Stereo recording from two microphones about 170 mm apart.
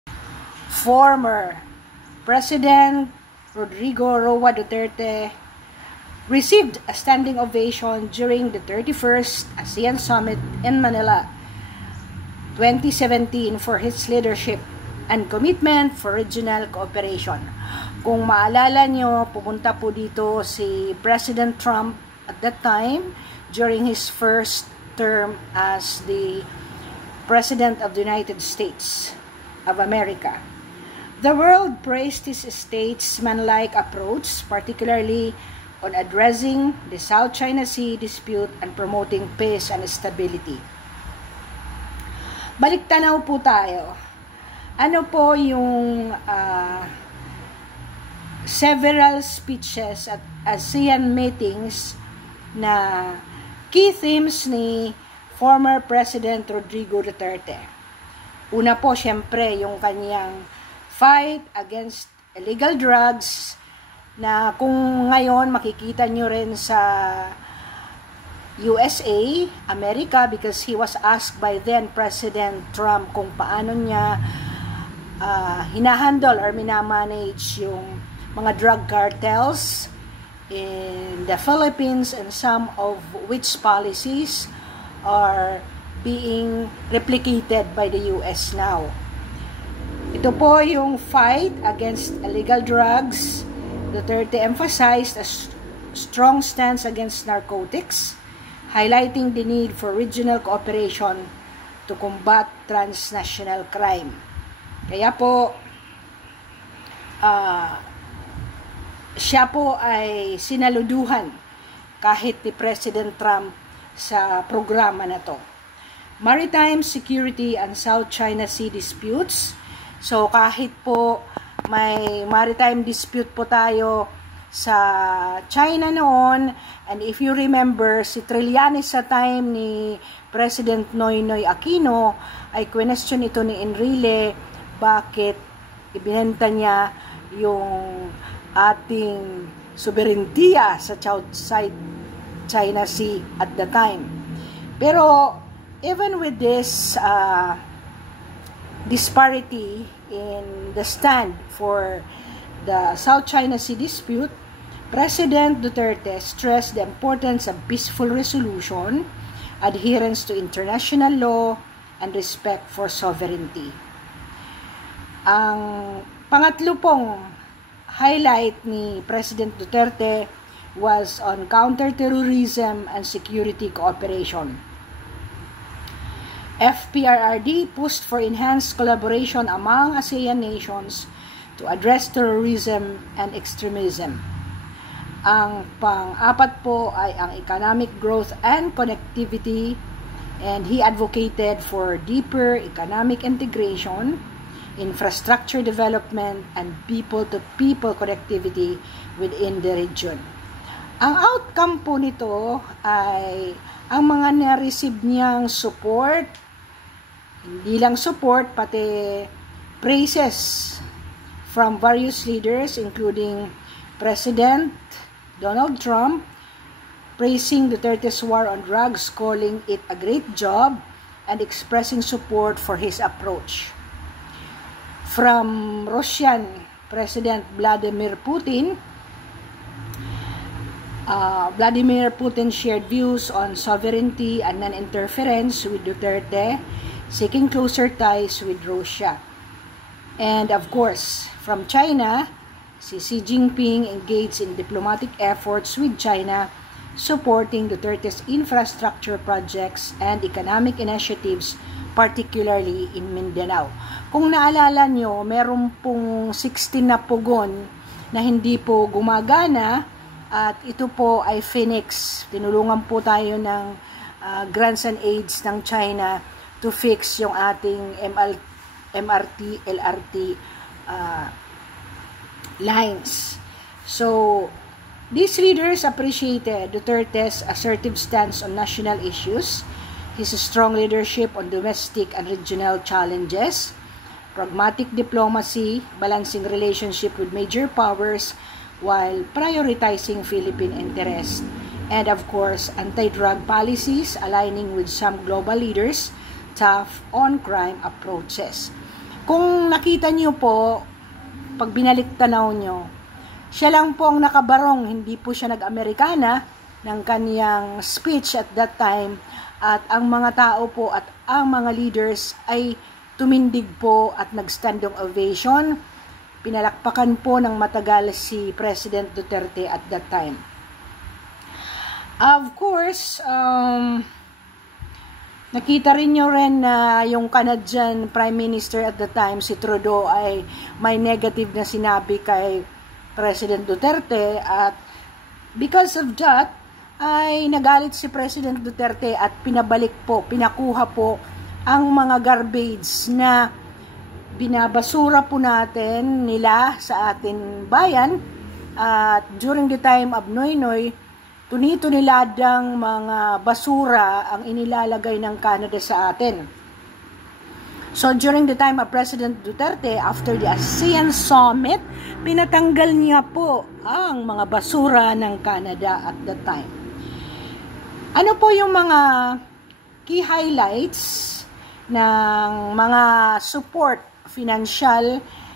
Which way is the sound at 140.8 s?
20° left (ahead or behind).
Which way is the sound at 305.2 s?
25° left (ahead or behind).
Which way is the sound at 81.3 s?
30° left (ahead or behind).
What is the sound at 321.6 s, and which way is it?
A woman's voice, 30° left (ahead or behind).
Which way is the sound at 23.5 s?
25° left (ahead or behind).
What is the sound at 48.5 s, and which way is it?
A woman's voice, 35° left (ahead or behind).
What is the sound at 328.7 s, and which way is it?
A woman's voice, 25° left (ahead or behind).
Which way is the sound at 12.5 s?
30° left (ahead or behind).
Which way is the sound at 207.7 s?
25° left (ahead or behind).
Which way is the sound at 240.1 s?
30° left (ahead or behind).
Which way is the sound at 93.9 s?
35° left (ahead or behind).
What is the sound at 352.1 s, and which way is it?
Speech, 25° left (ahead or behind).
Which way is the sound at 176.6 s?
30° left (ahead or behind).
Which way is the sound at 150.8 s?
20° left (ahead or behind).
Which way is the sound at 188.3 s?
30° left (ahead or behind).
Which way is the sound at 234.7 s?
35° left (ahead or behind).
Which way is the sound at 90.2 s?
35° left (ahead or behind).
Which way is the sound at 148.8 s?
20° left (ahead or behind).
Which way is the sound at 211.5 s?
30° left (ahead or behind).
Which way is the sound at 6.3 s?
35° left (ahead or behind).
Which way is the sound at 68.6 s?
25° left (ahead or behind).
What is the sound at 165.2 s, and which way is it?
A woman's voice, 30° left (ahead or behind).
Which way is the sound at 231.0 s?
30° left (ahead or behind).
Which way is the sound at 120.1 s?
25° left (ahead or behind).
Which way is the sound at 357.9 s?
20° left (ahead or behind).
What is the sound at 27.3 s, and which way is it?
A woman's voice, 30° left (ahead or behind).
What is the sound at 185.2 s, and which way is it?
A woman's voice, 30° left (ahead or behind).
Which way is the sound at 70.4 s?
30° left (ahead or behind).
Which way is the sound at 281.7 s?
30° left (ahead or behind).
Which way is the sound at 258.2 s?
30° left (ahead or behind).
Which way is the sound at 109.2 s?
35° left (ahead or behind).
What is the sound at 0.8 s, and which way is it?
A woman's voice, 20° left (ahead or behind).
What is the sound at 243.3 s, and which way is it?
A woman's voice, 30° left (ahead or behind).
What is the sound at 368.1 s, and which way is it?
Speech, 30° left (ahead or behind).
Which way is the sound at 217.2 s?
30° left (ahead or behind).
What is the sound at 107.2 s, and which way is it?
A woman's voice, 35° left (ahead or behind).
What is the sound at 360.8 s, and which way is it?
A woman's voice, 25° left (ahead or behind).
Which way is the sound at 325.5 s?
30° left (ahead or behind).